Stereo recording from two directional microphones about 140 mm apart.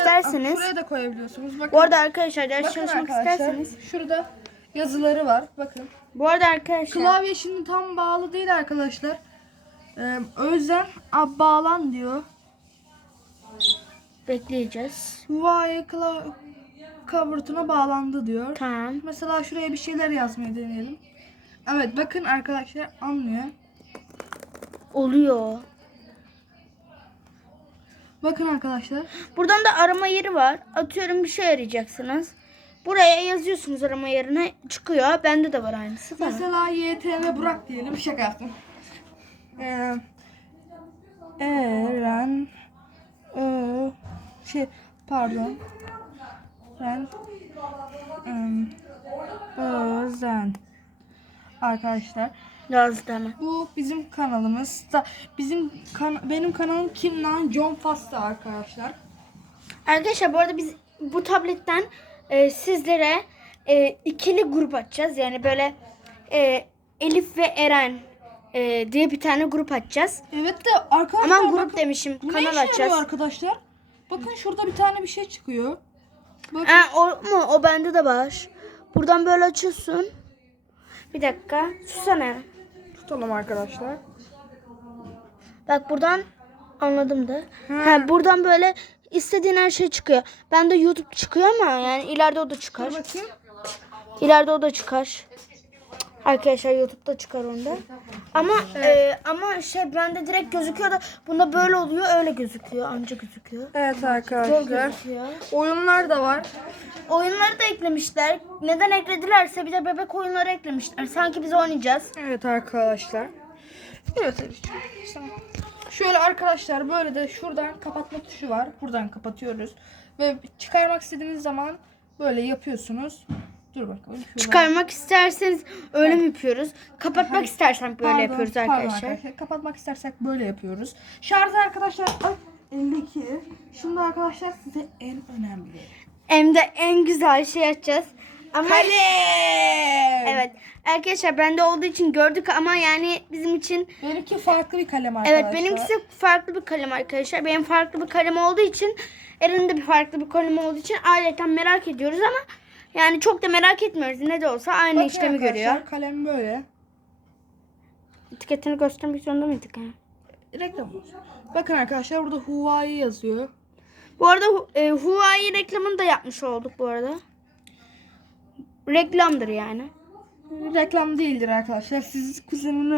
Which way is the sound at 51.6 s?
40° right (ahead or behind).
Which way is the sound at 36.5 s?
50° right (ahead or behind).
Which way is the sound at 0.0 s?
20° left (ahead or behind).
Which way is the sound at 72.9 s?
45° right (ahead or behind).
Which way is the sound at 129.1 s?
50° right (ahead or behind).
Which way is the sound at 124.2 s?
Centre (ahead or behind).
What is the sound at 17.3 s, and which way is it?
A woman's voice, 45° right (ahead or behind).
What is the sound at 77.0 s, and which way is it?
A woman's voice, 15° right (ahead or behind).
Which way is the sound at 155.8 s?
45° right (ahead or behind).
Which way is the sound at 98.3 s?
10° right (ahead or behind).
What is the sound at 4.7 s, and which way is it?
A woman's voice, 50° right (ahead or behind).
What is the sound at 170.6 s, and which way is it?
A woman's voice, 50° right (ahead or behind).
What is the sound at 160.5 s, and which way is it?
A woman's voice, 50° right (ahead or behind).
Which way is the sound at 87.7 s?
10° left (ahead or behind).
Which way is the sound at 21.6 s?
50° right (ahead or behind).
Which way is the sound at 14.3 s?
5° left (ahead or behind).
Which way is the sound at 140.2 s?
10° left (ahead or behind).